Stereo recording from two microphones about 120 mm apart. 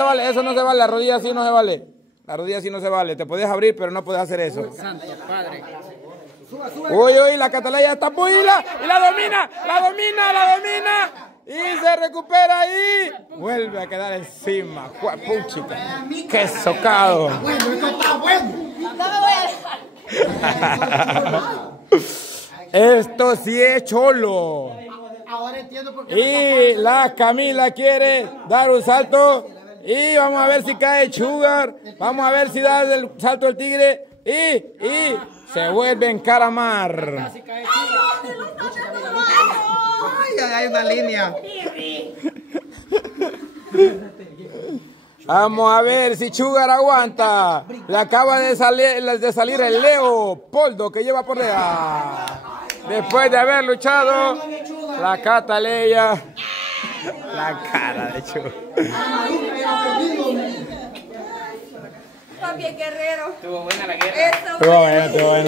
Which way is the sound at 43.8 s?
20° left (ahead or behind).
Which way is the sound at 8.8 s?
15° left (ahead or behind).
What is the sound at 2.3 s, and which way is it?
A man's voice, 30° left (ahead or behind).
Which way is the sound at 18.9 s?
25° left (ahead or behind).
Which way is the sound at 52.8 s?
15° left (ahead or behind).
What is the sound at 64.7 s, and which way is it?
Speech, 60° left (ahead or behind).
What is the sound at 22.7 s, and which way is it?
Speech, 40° left (ahead or behind).